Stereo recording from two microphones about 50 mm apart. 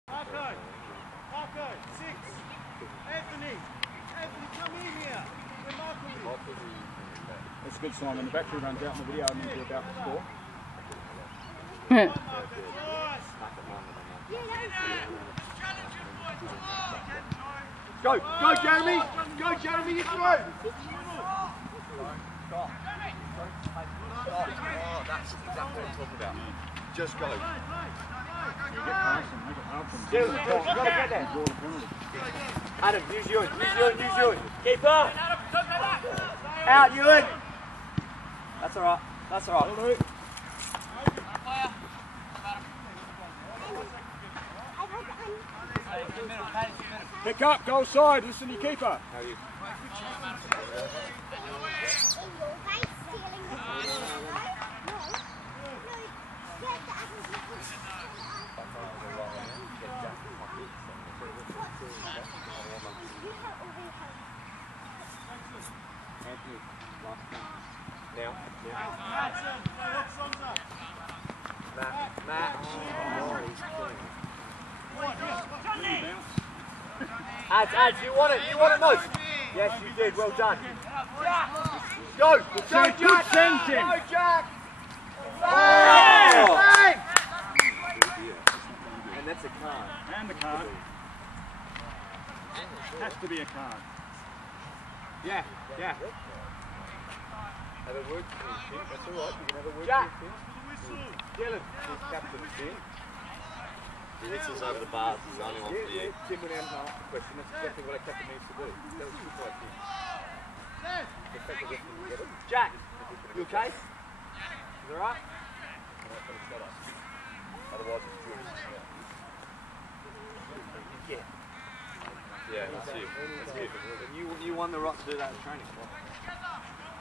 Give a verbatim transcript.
Marco, Marco, six. Anthony, Anthony, come in here. Where Marco is. That's a good sign when the battery runs out in the video and you're about to score. Yeah. Come on, Marco, nice. Go, go Jeremy, go Jeremy, you throw. Stop. Oh, that's exactly what I'm talking about. Just go. You get past them, make it hard for them. You've got to get there. Adam, use Ewan, use Ewan, use Ewan. Keep up. Out, Ewan. That's all right, that's all right. Pick up, goal side, listen to your keeper. How are you? Now, Matt, Matt, oh, he's clean. Ads, ads, you want it, you want it most. Yes, you did, well done. Go, go, Jack. Go, Jack. Oh. Bang. And that's a card. And the card. Has to be a card. Yeah, yeah. Have a word for you, that's all right, you can have a word Jack. For you. Dylan, he's captain, Tim. This is over the bars, he's the only one for you. Tim went out and asked the question, that's exactly what a captain needs to do. That was good like him. Jack, you okay? Is it alright? Otherwise it's good. Yeah. Yeah, that's you. That's you. You, you won the right to do that in training.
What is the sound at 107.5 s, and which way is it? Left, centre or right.
Speech, left.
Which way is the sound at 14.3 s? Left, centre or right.
Left.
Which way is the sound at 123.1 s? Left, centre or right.
Right.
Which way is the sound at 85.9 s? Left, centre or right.
Left.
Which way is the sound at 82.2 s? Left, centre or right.
Left.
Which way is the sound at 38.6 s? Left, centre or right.
Left.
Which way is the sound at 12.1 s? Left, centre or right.
Left.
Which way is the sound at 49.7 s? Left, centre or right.
Left.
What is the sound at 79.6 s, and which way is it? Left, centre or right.
Speech, left.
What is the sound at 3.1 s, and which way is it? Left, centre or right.
Speech, left.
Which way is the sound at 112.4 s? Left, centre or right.
Centre.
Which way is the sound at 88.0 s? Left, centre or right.
Left.